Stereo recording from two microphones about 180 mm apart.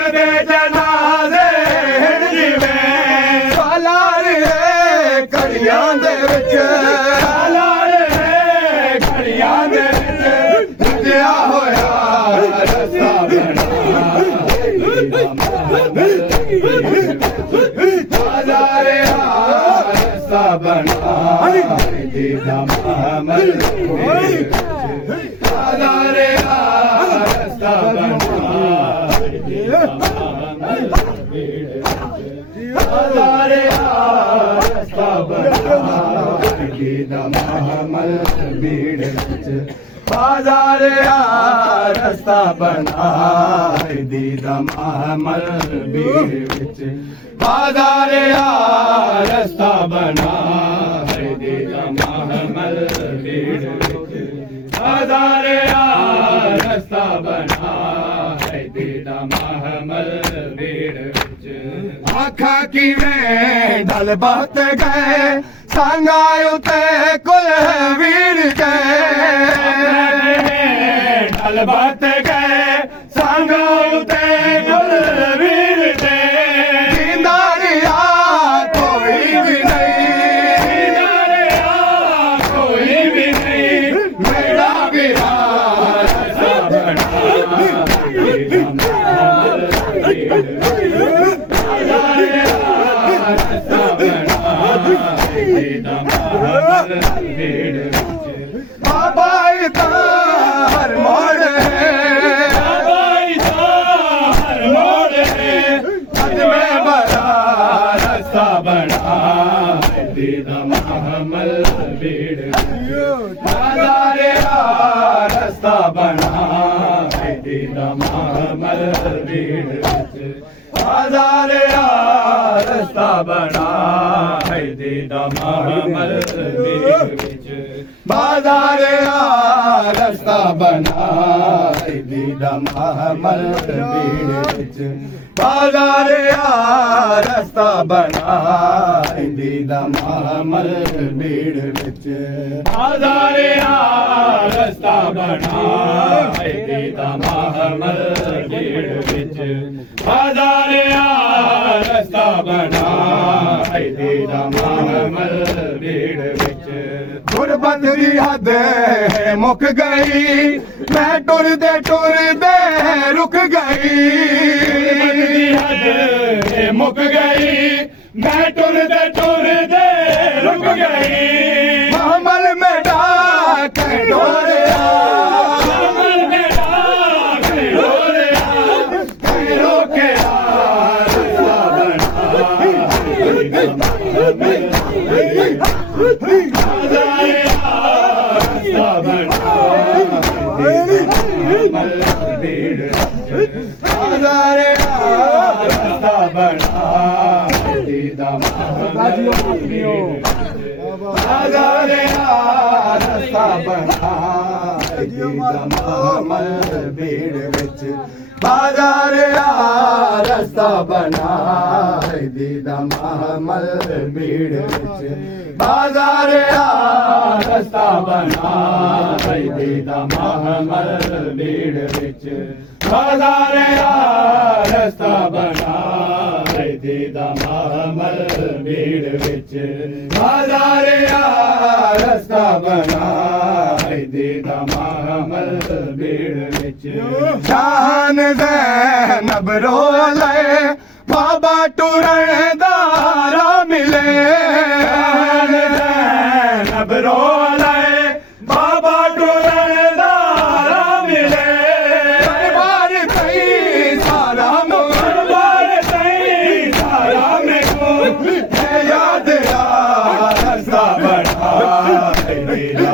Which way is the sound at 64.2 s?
10° right (ahead or behind).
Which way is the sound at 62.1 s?
65° right (ahead or behind).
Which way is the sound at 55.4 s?
65° right (ahead or behind).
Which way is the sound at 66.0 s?
Centre (ahead or behind).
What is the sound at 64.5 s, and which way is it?
Mantra, 20° right (ahead or behind).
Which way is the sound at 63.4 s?
30° right (ahead or behind).